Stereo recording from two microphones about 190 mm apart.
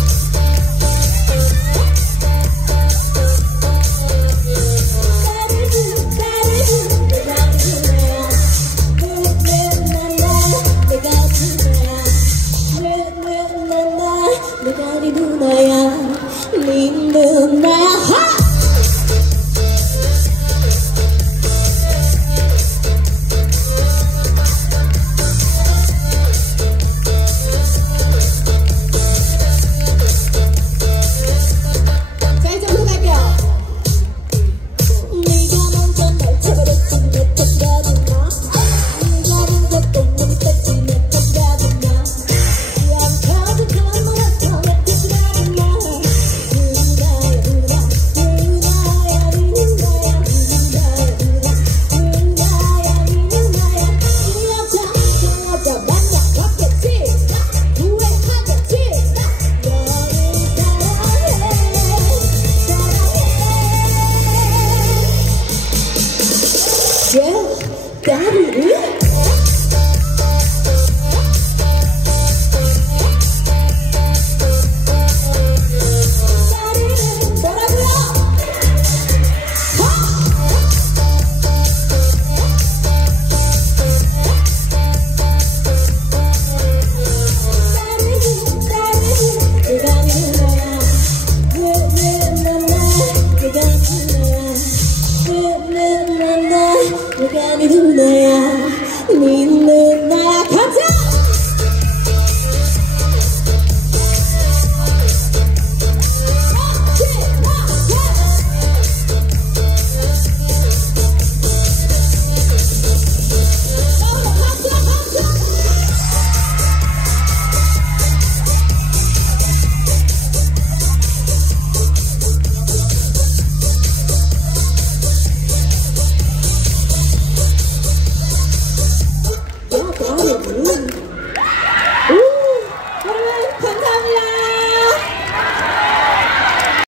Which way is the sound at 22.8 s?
35° right (ahead or behind).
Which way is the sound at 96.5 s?
35° right (ahead or behind).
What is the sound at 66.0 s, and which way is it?
Music, 35° right (ahead or behind).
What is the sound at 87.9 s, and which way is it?
Music, 35° right (ahead or behind).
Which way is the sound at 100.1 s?
35° right (ahead or behind).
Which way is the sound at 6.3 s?
35° right (ahead or behind).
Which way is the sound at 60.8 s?
35° right (ahead or behind).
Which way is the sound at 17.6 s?
35° right (ahead or behind).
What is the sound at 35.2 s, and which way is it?
Music, 30° right (ahead or behind).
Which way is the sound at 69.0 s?
35° right (ahead or behind).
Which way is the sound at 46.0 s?
35° right (ahead or behind).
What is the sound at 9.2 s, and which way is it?
Music, 35° right (ahead or behind).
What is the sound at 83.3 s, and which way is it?
Music, 35° right (ahead or behind).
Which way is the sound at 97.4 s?
35° right (ahead or behind).